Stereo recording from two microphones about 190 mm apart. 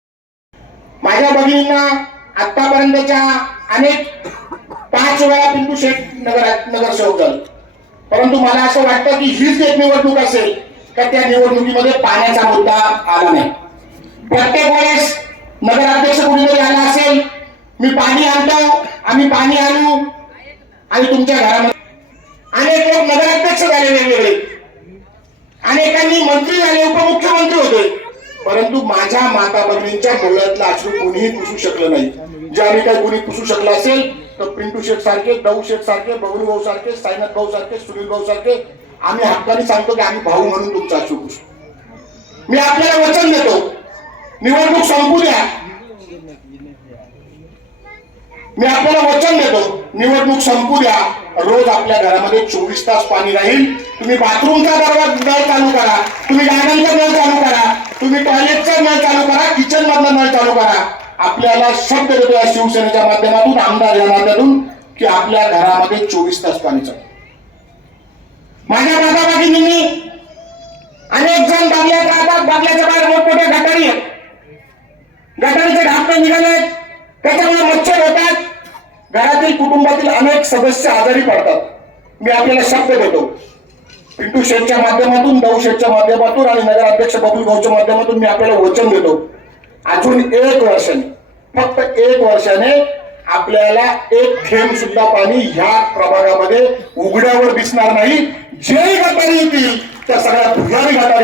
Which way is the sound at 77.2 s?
30° right (ahead or behind).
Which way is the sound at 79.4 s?
35° right (ahead or behind).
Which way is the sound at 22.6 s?
15° right (ahead or behind).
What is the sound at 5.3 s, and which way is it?
Speech, 40° right (ahead or behind).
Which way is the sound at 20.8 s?
40° right (ahead or behind).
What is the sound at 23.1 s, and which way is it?
Speech, 40° right (ahead or behind).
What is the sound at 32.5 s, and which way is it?
Speech, 40° right (ahead or behind).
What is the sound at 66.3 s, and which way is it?
Speech, 40° right (ahead or behind).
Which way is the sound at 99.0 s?
15° right (ahead or behind).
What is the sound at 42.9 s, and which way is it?
A man's voice, 40° right (ahead or behind).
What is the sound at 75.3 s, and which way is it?
Speech, 35° right (ahead or behind).